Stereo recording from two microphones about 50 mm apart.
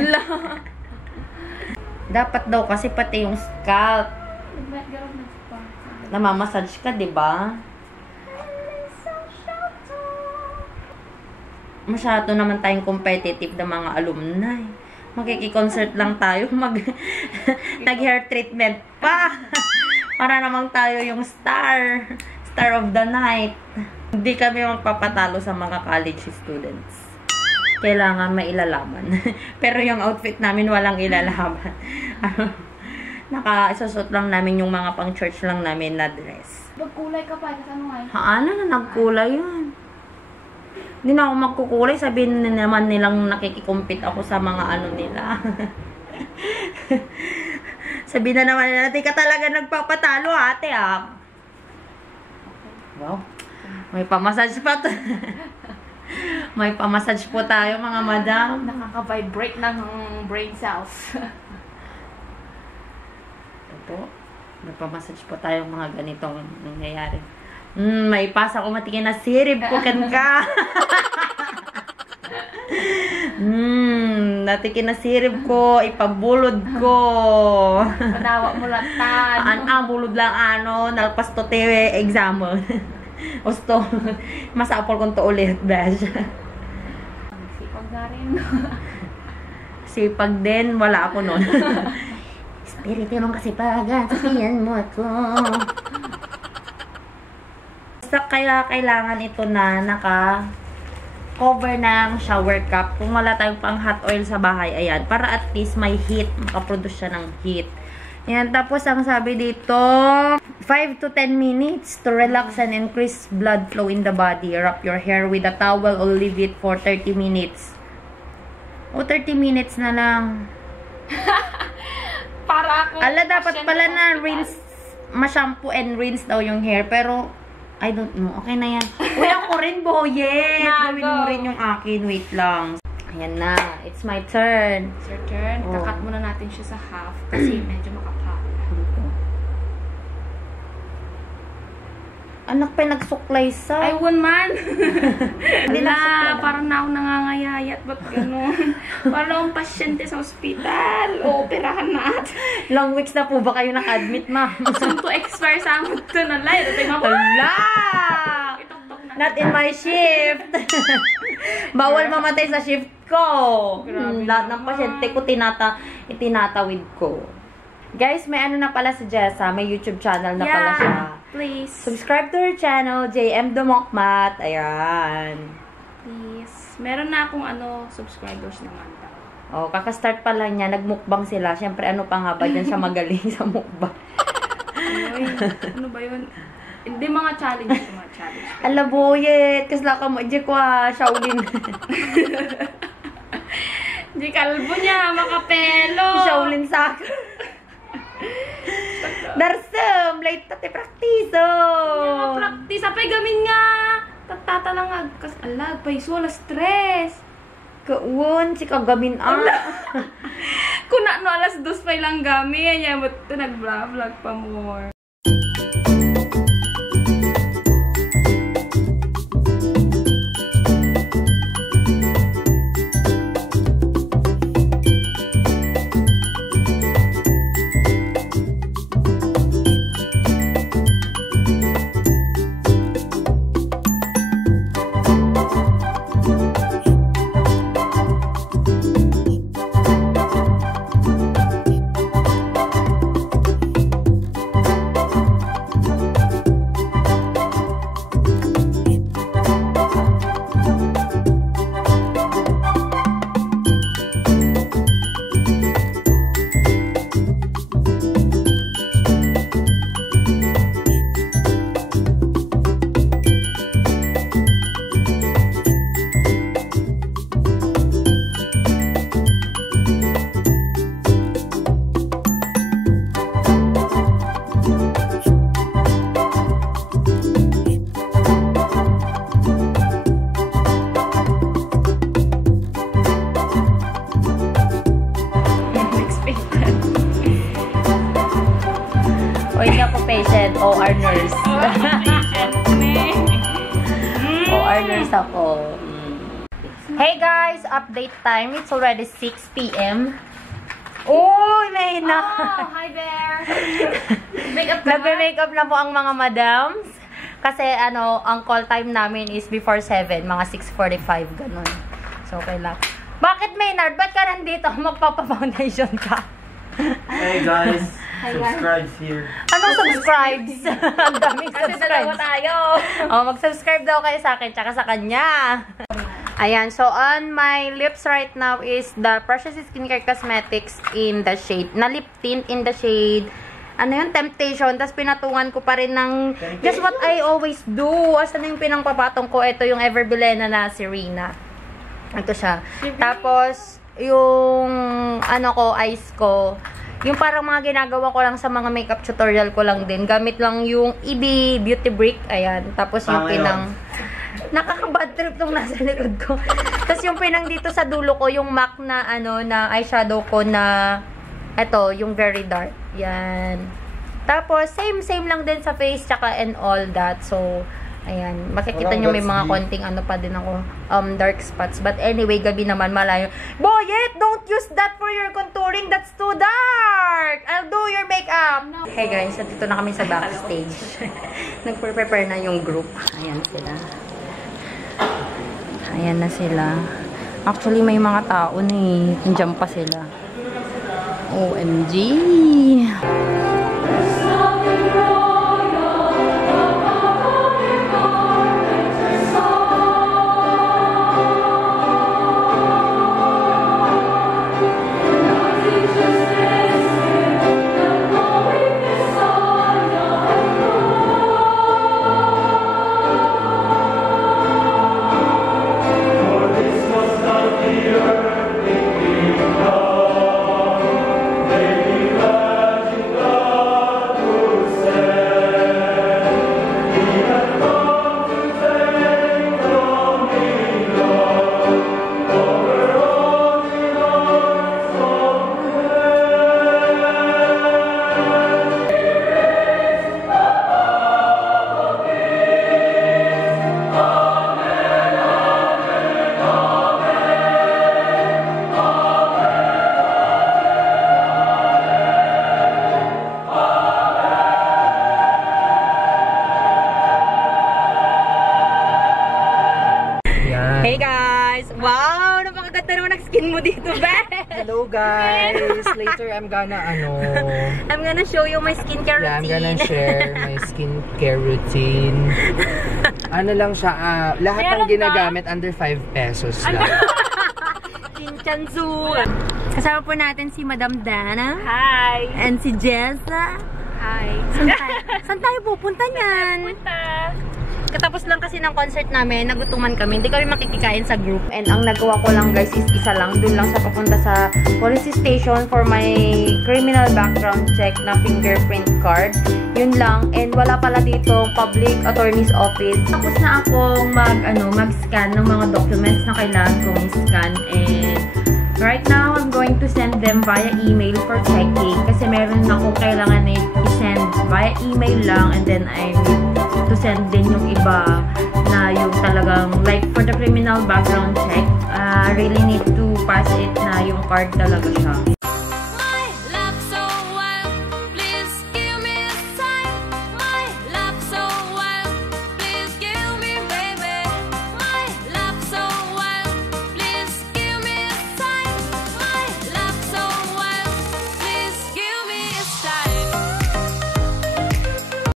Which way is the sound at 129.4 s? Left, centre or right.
Centre.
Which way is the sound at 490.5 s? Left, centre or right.
Right.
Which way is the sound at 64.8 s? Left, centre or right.
Centre.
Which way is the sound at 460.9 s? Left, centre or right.
Centre.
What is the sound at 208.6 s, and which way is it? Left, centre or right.
Speech, left.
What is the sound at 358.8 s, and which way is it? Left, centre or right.
A woman's voice, left.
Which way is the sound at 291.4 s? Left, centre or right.
Centre.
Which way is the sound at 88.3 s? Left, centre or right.
Left.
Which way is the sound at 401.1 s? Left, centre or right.
Left.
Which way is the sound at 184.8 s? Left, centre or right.
Centre.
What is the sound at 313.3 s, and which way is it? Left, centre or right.
A woman's voice, centre.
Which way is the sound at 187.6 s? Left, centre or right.
Centre.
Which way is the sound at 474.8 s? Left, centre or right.
Left.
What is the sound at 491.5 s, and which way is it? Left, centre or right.
Music, centre.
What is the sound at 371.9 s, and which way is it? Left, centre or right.
Speech, left.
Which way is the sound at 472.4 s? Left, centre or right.
Right.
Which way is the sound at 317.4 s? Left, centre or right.
Left.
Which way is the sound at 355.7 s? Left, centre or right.
Left.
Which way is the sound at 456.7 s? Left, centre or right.
Left.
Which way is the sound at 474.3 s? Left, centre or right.
Left.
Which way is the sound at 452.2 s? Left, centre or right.
Centre.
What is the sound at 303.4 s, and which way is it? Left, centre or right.
Speech, centre.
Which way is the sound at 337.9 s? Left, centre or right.
Left.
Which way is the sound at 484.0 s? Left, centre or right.
Left.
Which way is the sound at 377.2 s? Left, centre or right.
Left.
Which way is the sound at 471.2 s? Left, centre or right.
Left.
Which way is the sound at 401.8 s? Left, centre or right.
Left.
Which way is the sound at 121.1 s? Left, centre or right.
Left.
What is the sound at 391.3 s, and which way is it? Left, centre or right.
Speech, centre.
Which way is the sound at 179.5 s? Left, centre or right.
Left.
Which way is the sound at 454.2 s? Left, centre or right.
Left.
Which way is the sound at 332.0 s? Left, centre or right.
Centre.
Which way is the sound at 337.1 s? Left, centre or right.
Left.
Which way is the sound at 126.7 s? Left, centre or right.
Centre.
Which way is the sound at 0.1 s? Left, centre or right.
Left.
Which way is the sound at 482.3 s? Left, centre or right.
Right.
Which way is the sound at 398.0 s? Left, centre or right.
Centre.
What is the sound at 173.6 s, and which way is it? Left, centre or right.
Speech, left.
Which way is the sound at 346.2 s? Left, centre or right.
Left.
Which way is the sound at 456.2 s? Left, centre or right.
Left.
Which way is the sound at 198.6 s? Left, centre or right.
Centre.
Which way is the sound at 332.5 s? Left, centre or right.
Left.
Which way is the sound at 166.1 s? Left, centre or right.
Left.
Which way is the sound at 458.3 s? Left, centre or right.
Centre.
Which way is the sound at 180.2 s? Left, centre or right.
Left.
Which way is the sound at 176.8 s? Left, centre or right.
Centre.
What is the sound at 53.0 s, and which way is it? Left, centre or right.
Speech, right.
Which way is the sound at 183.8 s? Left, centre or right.
Centre.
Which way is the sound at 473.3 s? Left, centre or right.
Left.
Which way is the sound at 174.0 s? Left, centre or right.
Left.